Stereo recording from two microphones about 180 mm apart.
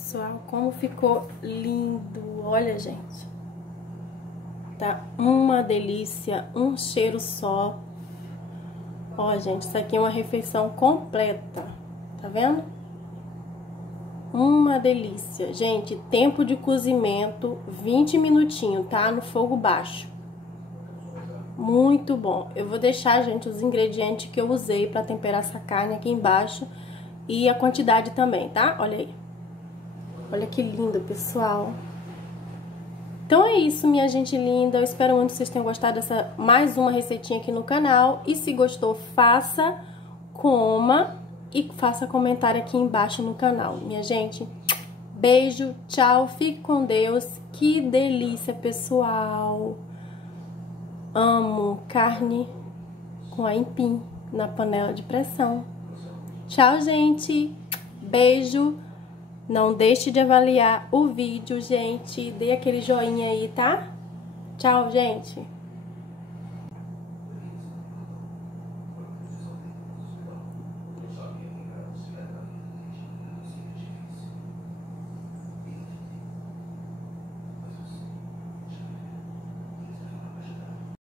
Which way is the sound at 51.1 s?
30° left (ahead or behind).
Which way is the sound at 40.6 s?
25° left (ahead or behind).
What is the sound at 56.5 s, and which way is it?
A woman's voice, 30° left (ahead or behind).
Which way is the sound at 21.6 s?
25° left (ahead or behind).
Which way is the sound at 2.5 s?
50° left (ahead or behind).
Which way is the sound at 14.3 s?
25° left (ahead or behind).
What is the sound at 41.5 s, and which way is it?
A woman's voice, 25° left (ahead or behind).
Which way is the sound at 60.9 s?
30° left (ahead or behind).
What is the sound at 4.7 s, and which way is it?
A woman's voice, 35° left (ahead or behind).